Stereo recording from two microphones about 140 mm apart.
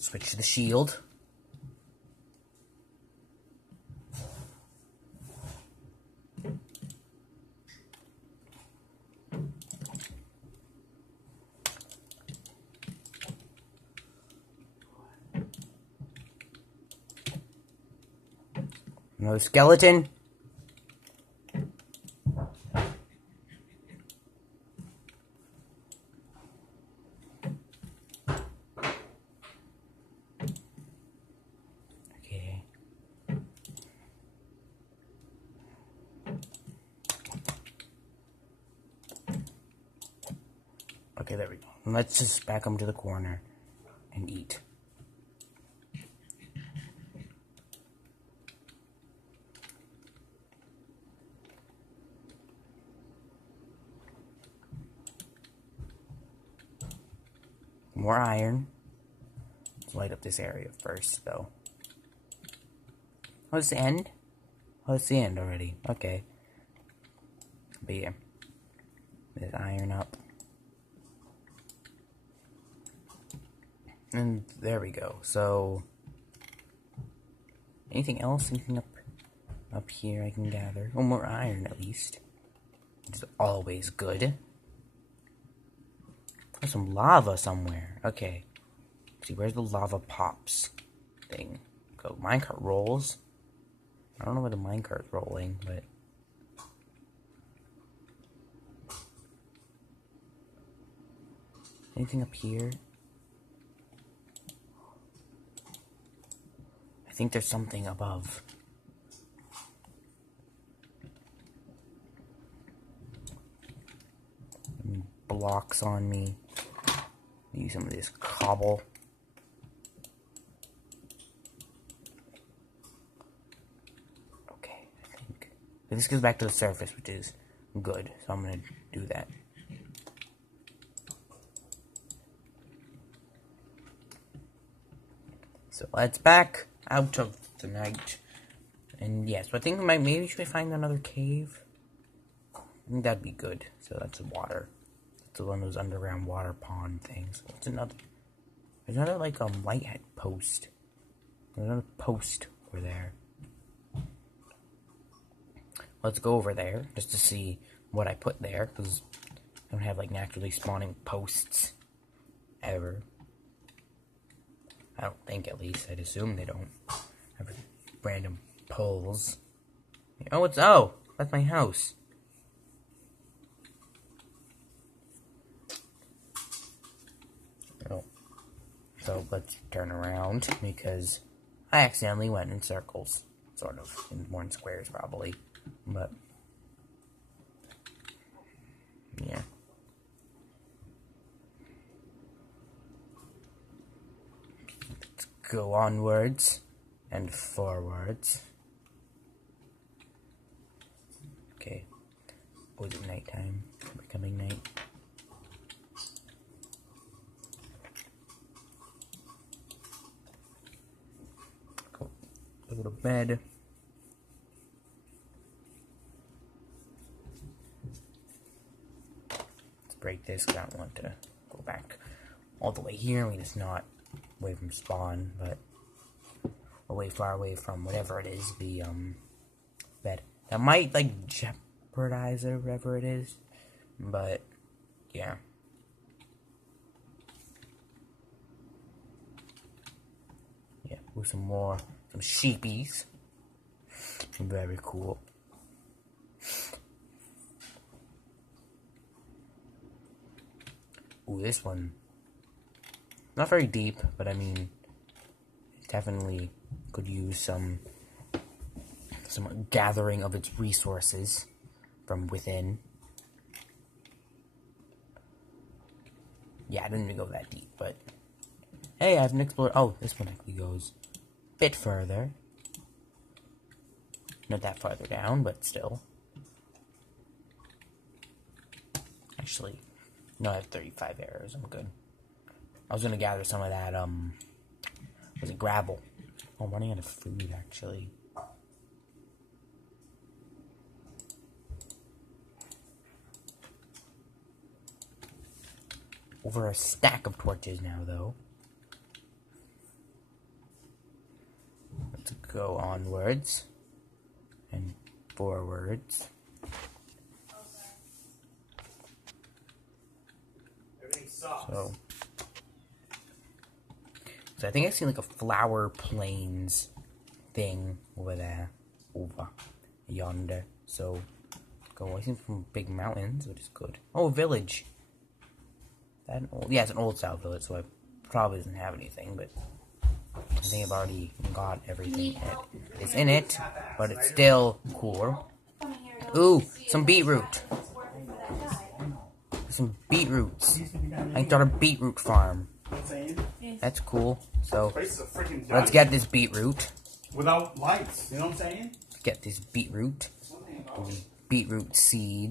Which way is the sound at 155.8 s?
10° left (ahead or behind).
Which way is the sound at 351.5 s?
20° left (ahead or behind).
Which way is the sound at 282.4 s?
35° left (ahead or behind).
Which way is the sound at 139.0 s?
5° left (ahead or behind).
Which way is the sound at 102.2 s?
15° left (ahead or behind).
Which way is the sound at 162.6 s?
Centre (ahead or behind).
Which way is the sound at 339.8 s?
20° left (ahead or behind).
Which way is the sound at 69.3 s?
20° left (ahead or behind).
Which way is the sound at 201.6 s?
15° left (ahead or behind).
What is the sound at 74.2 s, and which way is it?
Speech, 20° left (ahead or behind).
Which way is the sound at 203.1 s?
20° left (ahead or behind).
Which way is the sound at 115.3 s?
20° left (ahead or behind).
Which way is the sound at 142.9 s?
15° left (ahead or behind).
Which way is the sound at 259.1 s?
30° left (ahead or behind).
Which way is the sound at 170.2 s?
5° left (ahead or behind).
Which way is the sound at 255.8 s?
20° left (ahead or behind).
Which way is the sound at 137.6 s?
Centre (ahead or behind).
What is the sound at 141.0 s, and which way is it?
Speech, 15° left (ahead or behind).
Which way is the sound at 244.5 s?
20° left (ahead or behind).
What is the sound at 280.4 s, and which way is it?
Speech, 40° left (ahead or behind).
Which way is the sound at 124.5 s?
20° left (ahead or behind).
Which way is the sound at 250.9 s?
20° left (ahead or behind).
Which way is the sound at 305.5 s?
5° left (ahead or behind).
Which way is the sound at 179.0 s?
25° left (ahead or behind).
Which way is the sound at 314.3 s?
10° left (ahead or behind).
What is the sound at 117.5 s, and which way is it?
Speech, 20° left (ahead or behind).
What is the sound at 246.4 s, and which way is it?
Sneeze, 25° left (ahead or behind).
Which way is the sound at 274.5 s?
25° left (ahead or behind).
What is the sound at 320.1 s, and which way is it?
Speech, 15° left (ahead or behind).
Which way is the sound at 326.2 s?
15° left (ahead or behind).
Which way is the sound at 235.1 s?
5° left (ahead or behind).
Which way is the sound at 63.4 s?
20° left (ahead or behind).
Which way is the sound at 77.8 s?
15° left (ahead or behind).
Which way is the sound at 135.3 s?
20° left (ahead or behind).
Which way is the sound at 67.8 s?
15° left (ahead or behind).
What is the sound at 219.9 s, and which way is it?
Speech, 20° left (ahead or behind).